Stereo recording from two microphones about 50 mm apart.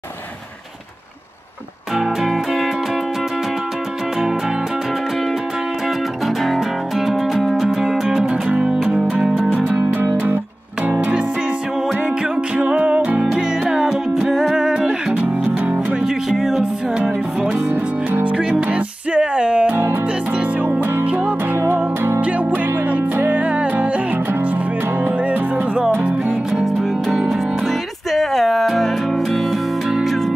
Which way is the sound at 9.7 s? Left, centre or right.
Right.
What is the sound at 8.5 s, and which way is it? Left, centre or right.
Music, centre.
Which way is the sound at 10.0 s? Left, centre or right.
Right.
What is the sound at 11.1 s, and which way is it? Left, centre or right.
Music, centre.